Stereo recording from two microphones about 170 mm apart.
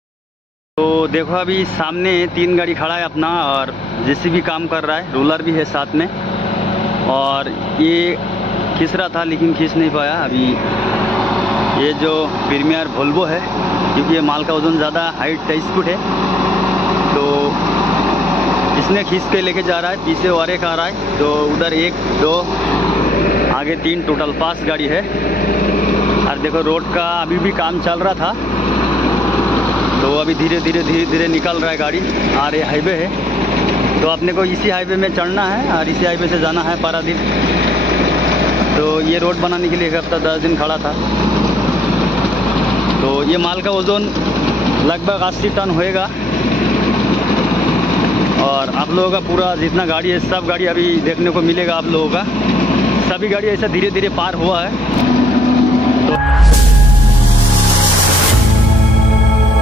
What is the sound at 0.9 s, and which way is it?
Speech, 5° right (ahead or behind).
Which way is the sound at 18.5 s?
15° right (ahead or behind).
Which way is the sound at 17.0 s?
15° right (ahead or behind).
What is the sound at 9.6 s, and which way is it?
Speech, 5° left (ahead or behind).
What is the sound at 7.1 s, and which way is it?
Speech, 10° right (ahead or behind).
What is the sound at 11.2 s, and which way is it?
Speech, centre (ahead or behind).